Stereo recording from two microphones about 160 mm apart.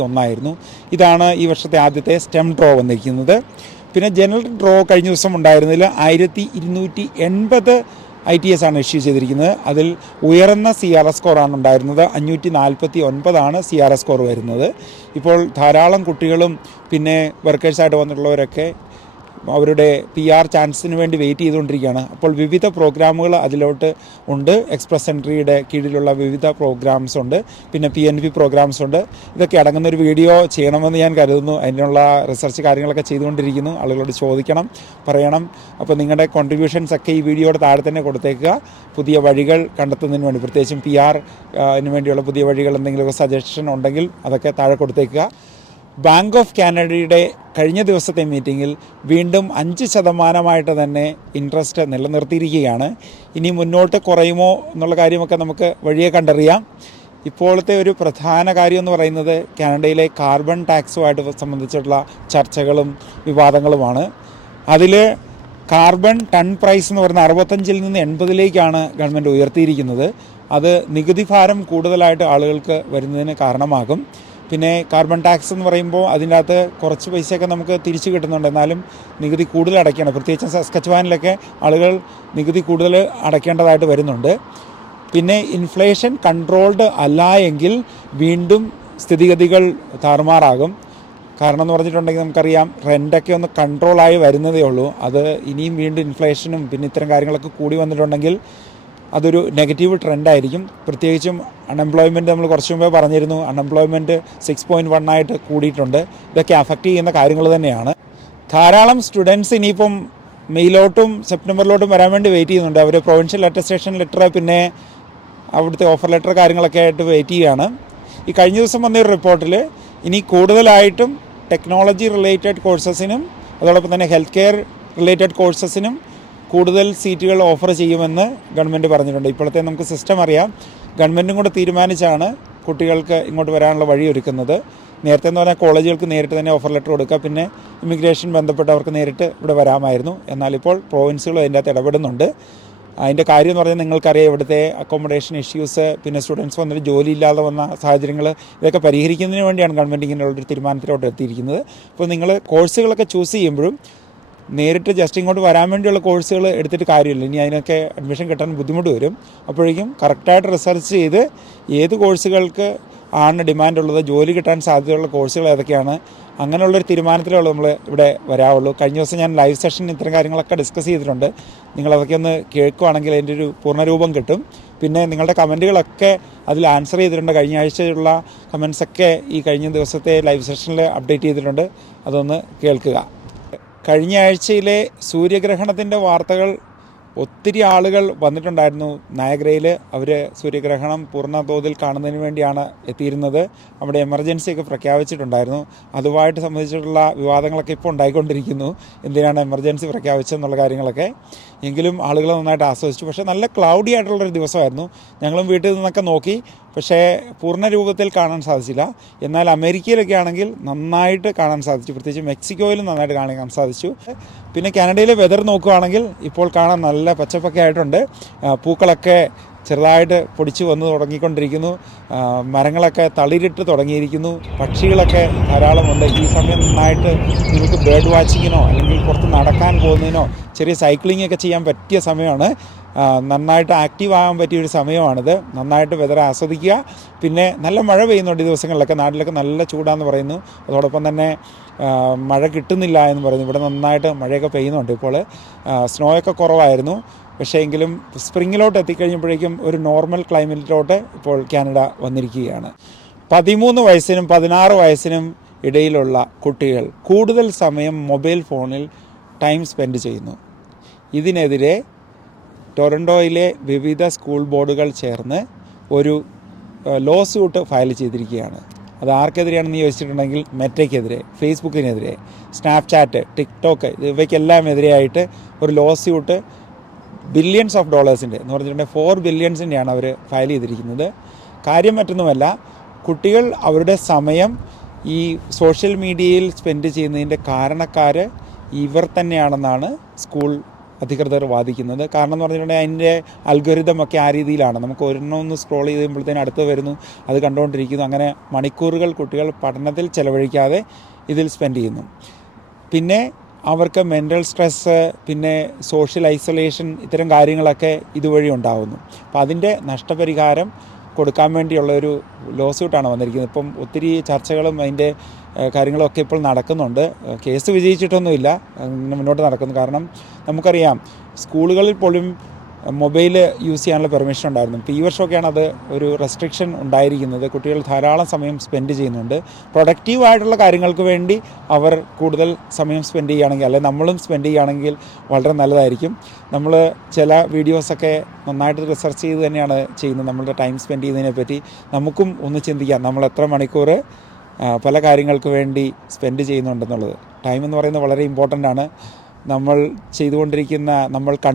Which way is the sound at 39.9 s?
45° right (ahead or behind).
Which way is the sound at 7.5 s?
40° right (ahead or behind).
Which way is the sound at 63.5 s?
45° right (ahead or behind).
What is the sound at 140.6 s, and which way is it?
Speech, 40° right (ahead or behind).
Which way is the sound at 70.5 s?
45° right (ahead or behind).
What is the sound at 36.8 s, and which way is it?
Speech, 45° right (ahead or behind).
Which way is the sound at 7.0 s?
65° right (ahead or behind).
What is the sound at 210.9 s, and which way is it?
Speech, 45° right (ahead or behind).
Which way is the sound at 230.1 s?
40° right (ahead or behind).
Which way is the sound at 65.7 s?
55° right (ahead or behind).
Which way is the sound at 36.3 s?
65° right (ahead or behind).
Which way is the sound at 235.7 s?
55° right (ahead or behind).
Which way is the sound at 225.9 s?
Centre (ahead or behind).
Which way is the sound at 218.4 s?
45° right (ahead or behind).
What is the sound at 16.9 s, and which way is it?
Speech, 65° right (ahead or behind).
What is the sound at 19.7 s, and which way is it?
Speech, 50° right (ahead or behind).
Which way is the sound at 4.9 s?
65° right (ahead or behind).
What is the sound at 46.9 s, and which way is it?
Speech, 50° right (ahead or behind).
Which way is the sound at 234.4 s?
45° right (ahead or behind).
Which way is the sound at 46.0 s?
55° right (ahead or behind).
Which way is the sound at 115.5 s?
55° right (ahead or behind).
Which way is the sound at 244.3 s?
55° right (ahead or behind).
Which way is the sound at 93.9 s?
55° right (ahead or behind).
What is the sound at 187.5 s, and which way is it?
A man's voice, 55° right (ahead or behind).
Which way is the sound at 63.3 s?
60° right (ahead or behind).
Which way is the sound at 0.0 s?
50° right (ahead or behind).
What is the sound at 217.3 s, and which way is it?
Speech, 60° right (ahead or behind).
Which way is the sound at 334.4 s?
45° right (ahead or behind).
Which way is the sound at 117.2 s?
45° right (ahead or behind).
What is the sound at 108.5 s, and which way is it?
Speech, 55° right (ahead or behind).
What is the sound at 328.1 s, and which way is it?
Speech, 40° right (ahead or behind).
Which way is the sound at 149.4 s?
50° right (ahead or behind).